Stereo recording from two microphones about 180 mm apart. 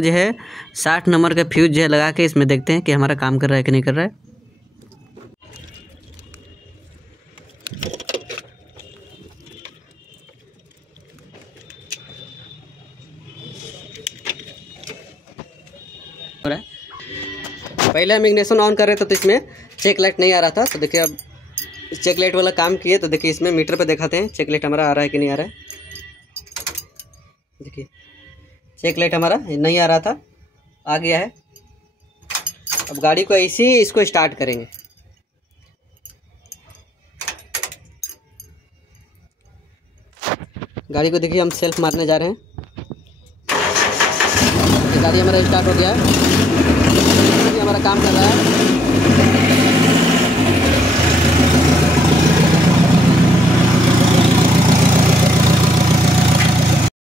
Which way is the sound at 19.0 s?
15° left (ahead or behind).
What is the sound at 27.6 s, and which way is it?
Speech, 10° left (ahead or behind).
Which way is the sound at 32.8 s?
10° left (ahead or behind).